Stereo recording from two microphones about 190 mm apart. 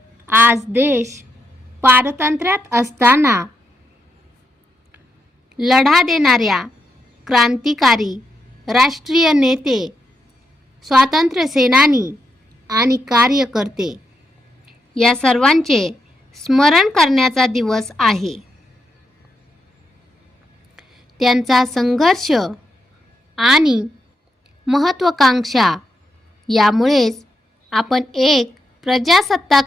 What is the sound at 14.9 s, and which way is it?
A woman's voice, 5° left (ahead or behind).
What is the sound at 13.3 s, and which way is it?
A woman's voice, centre (ahead or behind).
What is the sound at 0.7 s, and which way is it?
Speech, 10° right (ahead or behind).